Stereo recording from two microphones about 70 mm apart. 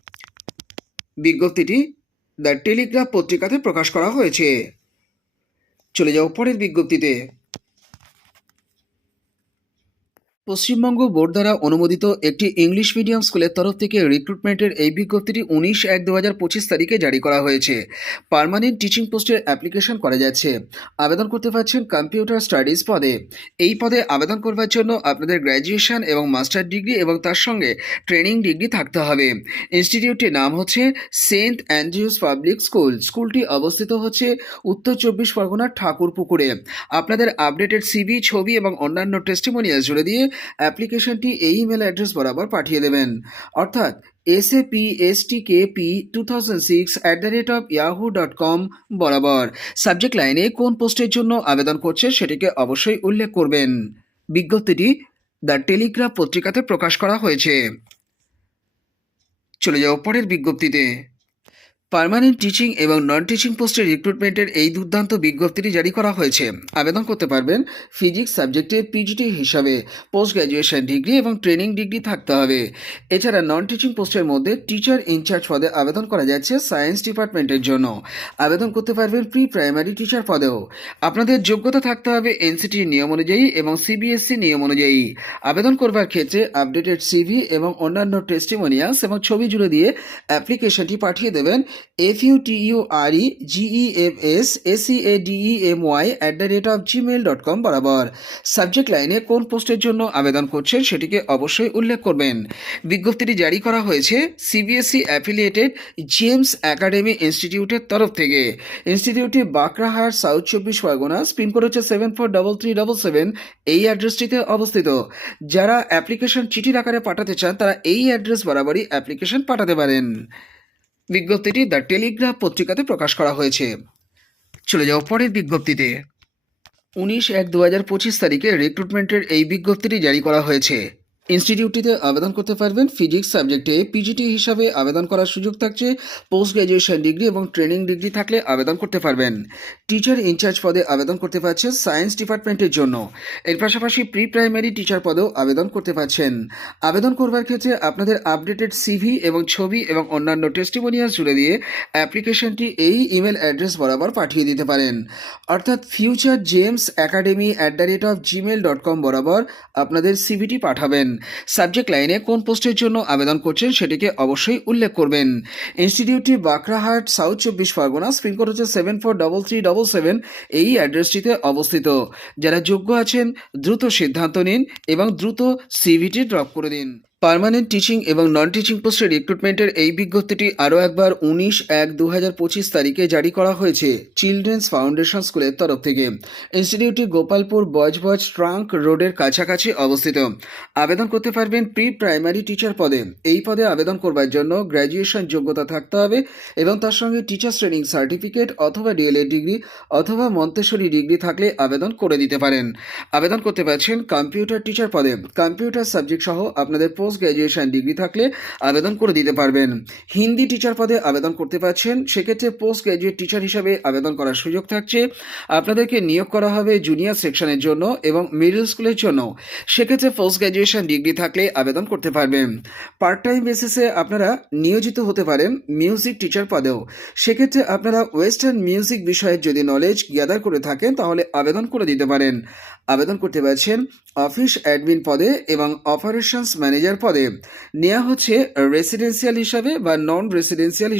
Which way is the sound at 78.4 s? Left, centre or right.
Right.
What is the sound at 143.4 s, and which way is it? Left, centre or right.
Speech, centre.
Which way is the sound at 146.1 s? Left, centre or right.
Right.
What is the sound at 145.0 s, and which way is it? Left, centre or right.
Speech, right.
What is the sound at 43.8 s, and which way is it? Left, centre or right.
Speech, right.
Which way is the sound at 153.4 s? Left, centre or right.
Right.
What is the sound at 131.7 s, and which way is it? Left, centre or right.
Speech, right.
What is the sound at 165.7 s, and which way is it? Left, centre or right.
Speech, right.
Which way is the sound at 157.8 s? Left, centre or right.
Right.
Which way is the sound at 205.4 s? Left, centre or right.
Right.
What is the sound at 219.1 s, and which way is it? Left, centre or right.
Speech, right.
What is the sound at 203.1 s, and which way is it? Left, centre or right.
Speech, right.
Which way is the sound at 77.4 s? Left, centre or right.
Right.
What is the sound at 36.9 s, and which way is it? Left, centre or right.
Speech, centre.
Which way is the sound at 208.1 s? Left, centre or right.
Right.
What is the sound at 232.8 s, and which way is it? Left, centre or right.
Speech, right.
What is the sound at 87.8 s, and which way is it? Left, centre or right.
Speech, right.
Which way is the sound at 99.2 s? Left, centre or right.
Right.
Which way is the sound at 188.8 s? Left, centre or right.
Right.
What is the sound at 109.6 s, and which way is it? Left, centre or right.
Speech, right.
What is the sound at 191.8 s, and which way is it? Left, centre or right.
Speech, right.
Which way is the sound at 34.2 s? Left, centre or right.
Right.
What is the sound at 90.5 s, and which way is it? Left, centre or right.
Speech, right.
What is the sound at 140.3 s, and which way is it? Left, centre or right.
Speech, right.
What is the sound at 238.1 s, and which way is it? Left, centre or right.
Speech, right.